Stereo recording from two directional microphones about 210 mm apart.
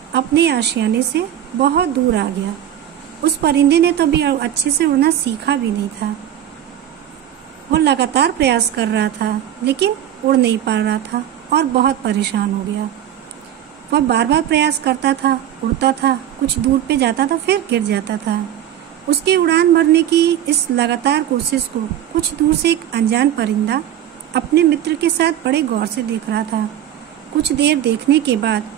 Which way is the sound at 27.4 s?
50° right (ahead or behind).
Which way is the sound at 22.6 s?
50° right (ahead or behind).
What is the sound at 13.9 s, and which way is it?
A woman's voice, 50° right (ahead or behind).